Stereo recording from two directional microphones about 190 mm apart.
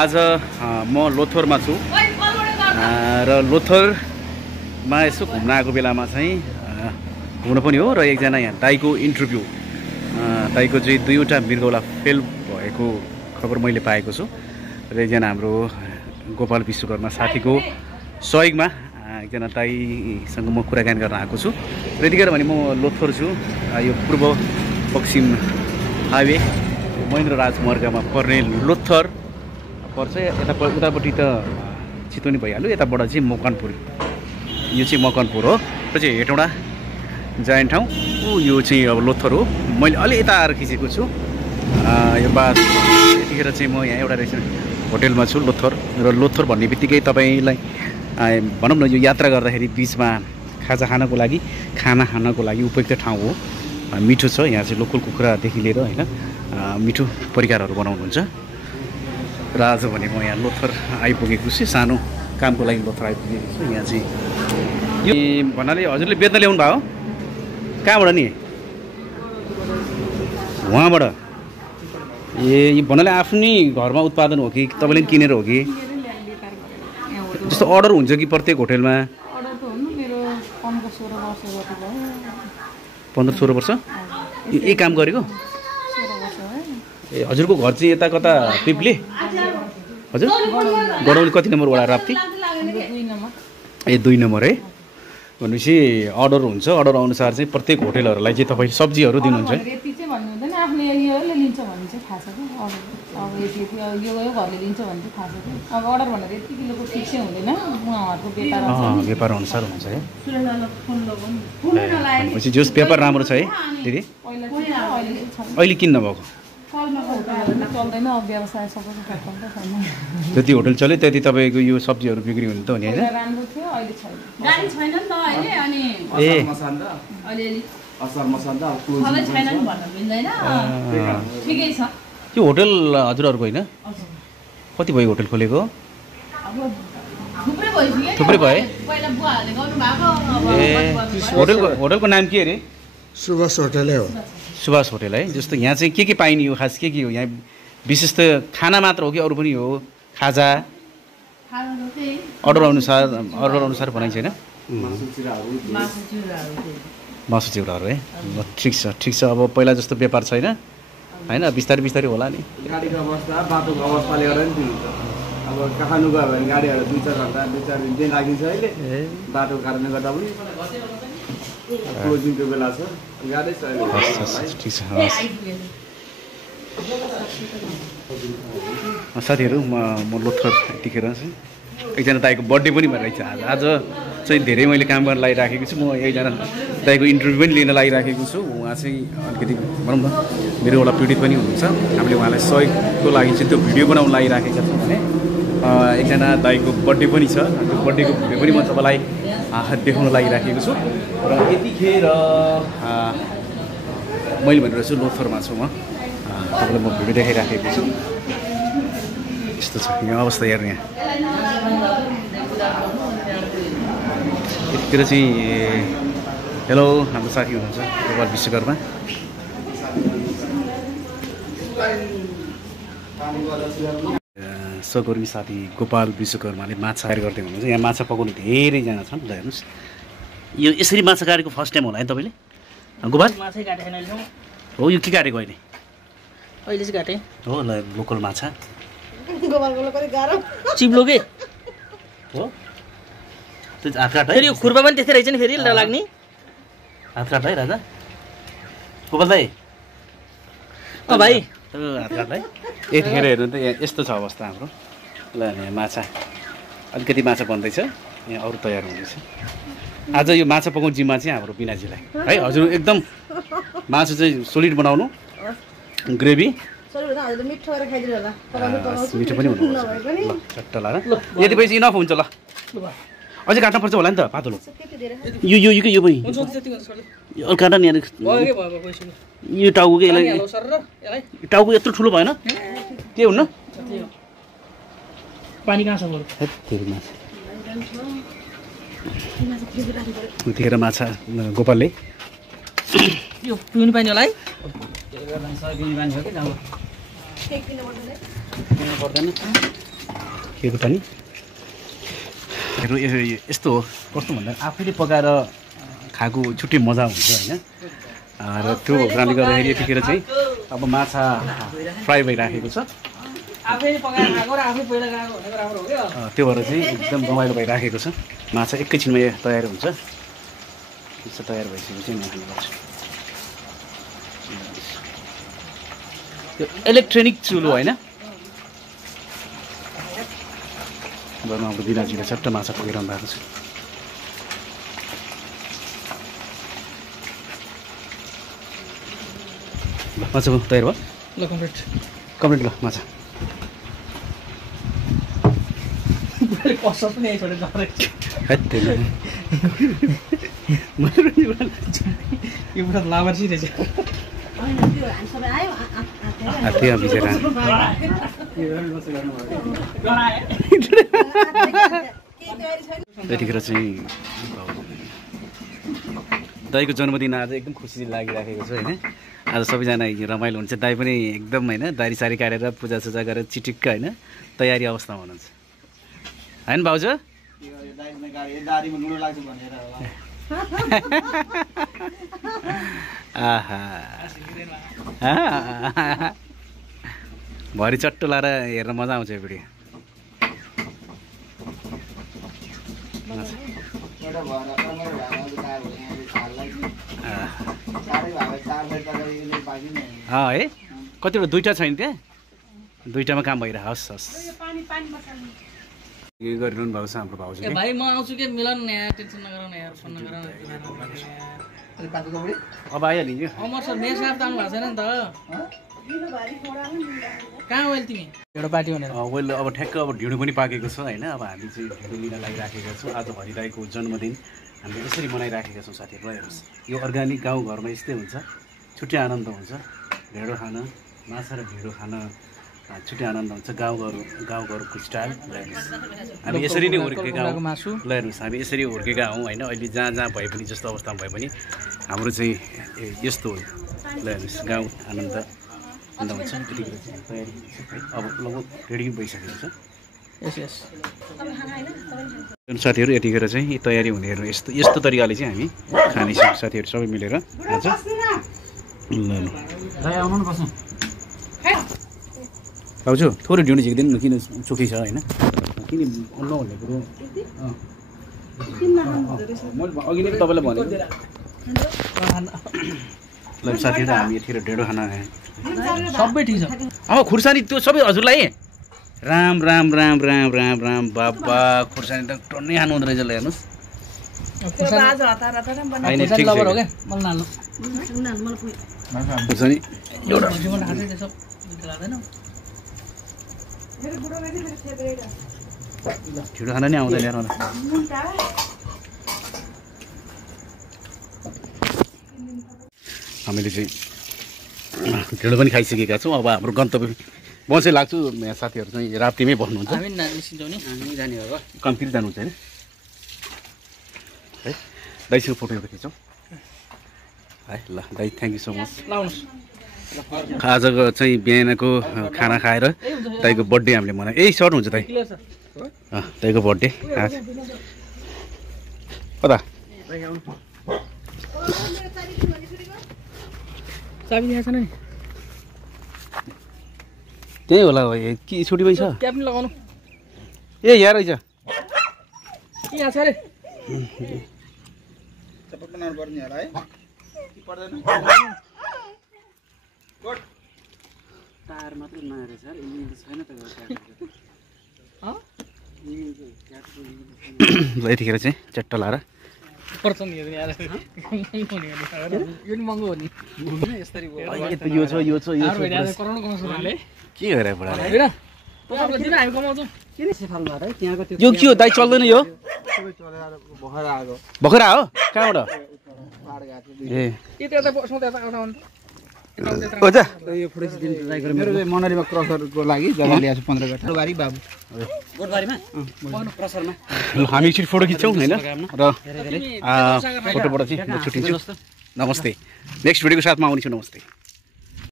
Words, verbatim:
आज म लोथरमा छु र लोथरमा यसो घुम्न आएको बेलामा चाहिँ घुम्न पनि हो र एकजना यहाँ दाइको इन्टरभ्यू दाइको चाहिँ दुईवटा मृगौला फेल भएको खबर मैले पाएको छु र एकजना हाम्रो गोपाल विश्वकर्मा साथीको सहयोगमा एकजना दाइसँग म कुराकानी गर्न आएको छु र यतिखेर भने म लोथर छु। यो पूर्व पश्चिम हाइवे महेन्द्र राजमार्गमा पर्ने लोथर पर्छ। यता उतापट्टि त चितवनी भइहाल्यो, यताबाट चाहिँ मकनपुर, यो चाहिँ मकनपुर हो। यो चाहिँ हेटौँडा जाने ठाउँ, ऊ यो चाहिँ अब लोथर हो। मैले अलि यता आएर खिचेको छु यो बास। यतिखेर चाहिँ म यहाँ एउटा रेस्टुरेन्ट होटेलमा छु लोथर। र लोथर भन्ने बित्तिकै तपाईँलाई भनौँ न यो यात्रा गर्दाखेरि बिचमा खाजा खानको लागि खाना खानको लागि उपयुक्त ठाउँ हो। मिठो छ यहाँ चाहिँ, लोकल कुखुरादेखि लिएर होइन मिठो परिकारहरू बनाउनुहुन्छ। र आज भने म यहाँ लोथर आइपुगेको छु, सानो कामको लागि लोथर आइपुगेको छु। यहाँ चाहिँ यो भन्नाले हजुरले बेच्न ल्याउनु भयो कहाँबाट नि? उहाँबाट? ए यो भन्नाले आफ्नै घरमा उत्पादन हो कि तपाईँले किनेर हो कि? जस्तो अर्डर हुन्छ कि प्रत्येक होटेलमा? पन्ध्र सोह्र वर्ष यही काम गरेको? ए हजुरको घर चाहिँ यता कता पिप्ले? हजुर गडौली कति नम्बर वडा? राप्ती ए दुई नम्बर है। भनेपछि अर्डर हुन्छ, अर्डर अनुसार चाहिँ प्रत्येक होटेलहरूलाई चाहिँ तपाईँ सब्जीहरू दिनुहुन्छ? व्यापार अनुसार हुन्छ है। भनेपछि जस व्यापार राम्रो छ है दिदी? अहिले किन्न भएको जति होटल चल्यो त्यति तपाईँको यो सब्जीहरू बिक्री हुने त हो नि होइन? ए त्यो होटल हजुरहरूको होइन? कति भयो होटल खोलेको? थुप्रै भयो है। ए होटलको होटलको नाम के अरे? सुभाष होटलै हो। सुभाष होटल है। जस्तो यहाँ चाहिँ के के पाइने हो, खास के के हो यहाँ? विशेष त खाना मात्र हो कि अरू पनि हो? खाजा अर्डर अनुसार अर्डर अनुसार बनाइन्छ हैन मासु चिउराहरू है ल ठिक छ ठिक छ अब पहिला जस्तो व्यापार छैन हैन बिस्तारै बिस्तारै होला नि गाडीको अवस्था बाटोको अवस्थाले गर्दा नि हुन्छ अब काठमाडौँ गयो भने गाडीहरू दुई चार घण्टा दुई चार दिन लागिन्छ अहिले बाटोको कारणले गर्दा पनि क्लोजिङको बेला छ गाडी छ ठिक छ साथीहरू म म लोथर यतिखेर चाहिँ एकजना दाइको बर्थडे पनि भइरहेको छ आज आज चाहिँ धेरै मैले काम गर्न लागिराखेको छु म एकजना दाइको इन्टरभ्यू पनि लिन लागिराखेको छु उहाँ चाहिँ अलिकति भनौँ न मेरो एउटा पीडित पनि हुनुहुन्छ हामीले उहाँलाई सहयोगको लागि चाहिँ त्यो भिडियो बनाउन लागिराखेका छौँ भने एकजना दाइको बर्थडे पनि छ त्यो बर्थडेको भिडियो पनि म तपाईँलाई देखाउन लागिराखेको छु र यतिखेर मैले भनिरहेको छु लोथरमा छु म तपाईँलाई म भिडियो देखाइराखेको छु यस्तो छ यहाँ अवस्था हेर्नु यहाँ यतिखेर चाहिँ हेलो हाम्रो साथी हुनुहुन्छ गोपाल विश्वकर्मा सहकर्मी साथी गोपाल विश्वकर्माले माछा कार्य गर्दै हुनुहुन्छ यहाँ माछा पकाउने धेरैजना छन् हेर्नुहोस् यो यसरी माछा काटेको फर्स्ट टाइम होला है तपाईँले गोपाल माछै काटेको छैन अहिले हो यो के काटेको अहिले अहिले चाहिँ काटेँ हो ल लोकल माछा चिप्लो के हो त्यो हात काट फेरि यो खुर्पा पनि त्यस्तै रहेछ नि फेरि लाग्ने हात काट है राजा गोपाल दाइ अँ भाइ हात काट है यतिखेर हेर्नु त यहाँ यस्तो छ अवस्था हाम्रो ल यहाँ माछा अलिकति माछा बन्दैछ यहाँ अरू तयार हुँदैछ आज यो माछा पकाउने जिम्मा चाहिँ हाम्रो बिनाजीलाई है हजुर एकदम मासु चाहिँ सोलिड बनाउनु ग्रेभी मिठो पनि हुनु चट्टा लाएर यति पैसा इनफ हुन्छ ल अझै काट्नुपर्छ होला नि त पातलो यो यो यो पनि अरू काटा नि यो टाउको यसलाई टाउको यत्रो ठुलो भएन के हुन्न पानी कहाँ छ यतिखेर माछा गोपालले यो पिउने पानी होला है के को पानी यस्तो हो कस्तो भन्दा आफैले पकाएर खाएको छुट्टै मजा हुन्छ हैन र त्यो कारणले गर्दाखेरि यतिखेर चाहिँ अब माछा फ्राई भइराखेको छ आफैले पकाएर खाएको र आफै पहिला खाएको भनेको राम्रो हो के त्यो भएर चाहिँ एकदम रमाइलो भइराखेको छ माछा एकैछिनमा तयार हुन्छ त्यसो तयार भइसकेपछि चाहिँ म खानुपर्छ त्यो इलेक्ट्रोनिक चुलो हैन अब हाम्रो दिनाजीले चट्ट माछा पकाइरहनु भएको छ माछा तयार भयो ल कम्प्लिट कम्प्लिट ल माछा कसो पनि छोडेर यो पुरा लामर्सी रहेछ हात्तीमा भिजेर त्यतिखेर चाहिँ दाइको जन्मदिन आज एकदम खुसी लागिराखेको छ होइन आज सबैजना रमाइलो हुन्छ दाइ पनि एकदम होइन दारी सारी काटेर पूजासुजा गरेर चिटिक्क होइन तयारी अवस्थामा हुनुहुन्छ होइन भाउजू भरि चट्टो लाएर हेर्न मजा आउँछ यो भिडियो है कतिवटा दुईवटा छैन त्यहाँ दुईवटामा काम भइरह हस् हस् के गरिरहनु भएको छ हाम्रो भाउजू भाइ म आउँछु के मिलन यार टेन्सन नगराउनु यार फोन नगराउनु अब आइहाल्यो अमर सर मेरो साथ आउनु भएको छैन नि त कहाँ वेल तिमी एउटा पार्टी भनेर वेल अब ठ्याक्क अब ढिँडो पनि पाकेको छ होइन अब हामी चाहिँ ढिँडो लिन लागिराखेका छौँ आज हरिदाईको जन्मदिन हामीले यसरी मनाइराखेका छौँ साथीहरू हेर्नुहोस् यो अर्ग्यानिक गाउँघरमा यस्तै हुन्छ छुट्टै आनन्द हुन्छ ढिँडो खान माछा र ढिँडो खान छुट्टै आनन्द हुन्छ गाउँघर गाउँघरको स्टाइल हामी यसरी नै हुर्केका हौँ ल हेर्नुहोस् हामी यसरी हुर्केका हौँ होइन अहिले जहाँ जहाँ भए पनि जस्तो अवस्थामा भए पनि हाम्रो चाहिँ यस्तो हो ल हेर्नुहोस् गाउँ आनन्द आनन्द हुन्छ त्यतिखेर चाहिँ तयारी अब लगभग रेडी भइसकेको छ यस यस साथीहरू यतिखेर चाहिँ तयारी हुनेहरू यस्तो यस्तो तरिकाले चाहिँ हामी खानेछौँ साथीहरू सबै मिलेर आज ल ल आउनु न बस्नु भाउजू थोरै ढिँडो झिक्दिनु किन चोखी छ होइन किन नहुने कुरो मैले अघि नै तपाईँलाई भनेको ल साथीहरू हामी यतिखेर ढिँडो खाना सबै ठिक छ अब खुर्सानी त्यो सबै हजुरलाई राम राम राम राम राम राम बाबा खुर्सानी त टन्नै खानु हुँदो रहेछ ल हेर्नुहोस् खुर्सानी ढिँडो खाना नै आउँदैन यार मलाई हामीले चाहिँ ढिँडो पनि खाइसकेका छौँ अब हाम्रो गन्तव्य म चाहिँ लाग्छु यहाँ साथीहरू चाहिँ राप्तीमै बस्नुहुन्छ जाने हो कम्फिर जानुहुन्छ होइन है दाइसँग फोटो एउटा खिचौँ है ल दाइ थ्याङ्क यू सो मच आजको चाहिँ बिहानको खाना खाएर दाइको बर्थडे हामीले मनायो ए सर्ट हुन्छ दाइ दाइको बर्थडे आज कता त्यही होला कि छुट्टी पनि छ ए यहाँ रहेछ टायर मात्र नआएर सर छैन त ल यतिखेर चाहिँ चट्ट लाएर यो छ यो छ यो के गरे बुढा यो के हो दाइ चल्दैन यो भखरा हो कहाँबाट ए मनालीमा क्रसरको लागि जग्गा ल्याएको छु पन्ध्र गठा बारी बाबु हामी एकचोटि फोटो खिच्छौँ होइन र फोटोबाट चाहिँ म छुट्टिन्छु नमस्ते नेक्स्ट भिडियोको साथमा आउनेछु नमस्ते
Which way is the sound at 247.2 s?
10° right (ahead or behind).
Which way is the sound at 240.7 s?
25° left (ahead or behind).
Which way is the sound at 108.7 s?
Centre (ahead or behind).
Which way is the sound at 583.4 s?
65° left (ahead or behind).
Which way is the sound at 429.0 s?
10° right (ahead or behind).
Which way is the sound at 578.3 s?
35° right (ahead or behind).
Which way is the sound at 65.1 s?
5° left (ahead or behind).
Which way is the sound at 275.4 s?
30° left (ahead or behind).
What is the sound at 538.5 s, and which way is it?
Speech, 20° left (ahead or behind).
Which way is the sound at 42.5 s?
70° left (ahead or behind).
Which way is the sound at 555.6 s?
30° left (ahead or behind).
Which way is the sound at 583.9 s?
45° left (ahead or behind).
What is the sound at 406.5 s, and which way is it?
Speech, 15° right (ahead or behind).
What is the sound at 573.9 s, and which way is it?
Speech, 25° left (ahead or behind).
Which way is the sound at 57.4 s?
5° right (ahead or behind).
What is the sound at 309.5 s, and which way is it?
A man's voice, centre (ahead or behind).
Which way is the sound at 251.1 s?
10° left (ahead or behind).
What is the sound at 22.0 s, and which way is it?
Speech, 10° left (ahead or behind).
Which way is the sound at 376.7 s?
Centre (ahead or behind).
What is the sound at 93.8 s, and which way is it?
Speech, 5° left (ahead or behind).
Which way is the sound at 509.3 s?
Centre (ahead or behind).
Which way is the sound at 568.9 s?
45° right (ahead or behind).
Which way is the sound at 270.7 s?
5° right (ahead or behind).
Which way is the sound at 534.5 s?
40° left (ahead or behind).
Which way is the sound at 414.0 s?
55° left (ahead or behind).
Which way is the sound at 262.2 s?
5° right (ahead or behind).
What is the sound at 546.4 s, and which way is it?
Speech, 70° left (ahead or behind).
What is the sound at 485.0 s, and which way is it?
A woman's voice, 55° right (ahead or behind).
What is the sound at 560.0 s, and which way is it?
Speech, 70° left (ahead or behind).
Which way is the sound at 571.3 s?
25° left (ahead or behind).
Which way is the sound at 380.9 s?
Centre (ahead or behind).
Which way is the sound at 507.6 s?
10° left (ahead or behind).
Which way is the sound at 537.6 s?
25° left (ahead or behind).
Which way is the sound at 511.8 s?
5° left (ahead or behind).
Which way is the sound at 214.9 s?
5° left (ahead or behind).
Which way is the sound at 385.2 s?
5° left (ahead or behind).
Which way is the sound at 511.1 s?
35° left (ahead or behind).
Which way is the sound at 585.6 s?
45° left (ahead or behind).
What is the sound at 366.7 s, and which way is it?
Speech, centre (ahead or behind).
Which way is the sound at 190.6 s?
Centre (ahead or behind).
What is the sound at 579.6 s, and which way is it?
Speech, 15° left (ahead or behind).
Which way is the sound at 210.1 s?
5° left (ahead or behind).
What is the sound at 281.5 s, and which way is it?
Speech, 5° left (ahead or behind).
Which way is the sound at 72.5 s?
20° left (ahead or behind).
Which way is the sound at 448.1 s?
20° right (ahead or behind).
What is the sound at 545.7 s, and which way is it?
Speech, 50° left (ahead or behind).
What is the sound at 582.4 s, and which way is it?
Speech, 15° left (ahead or behind).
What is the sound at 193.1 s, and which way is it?
Speech, centre (ahead or behind).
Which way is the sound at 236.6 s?
15° left (ahead or behind).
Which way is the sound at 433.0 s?
10° right (ahead or behind).